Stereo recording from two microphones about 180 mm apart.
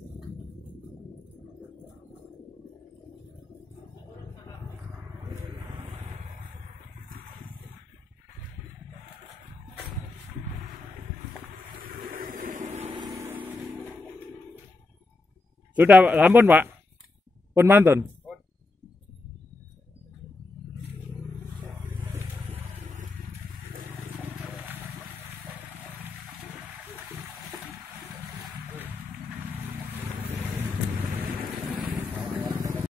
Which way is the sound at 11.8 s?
55° right (ahead or behind).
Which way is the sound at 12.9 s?
20° right (ahead or behind).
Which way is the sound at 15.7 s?
10° right (ahead or behind).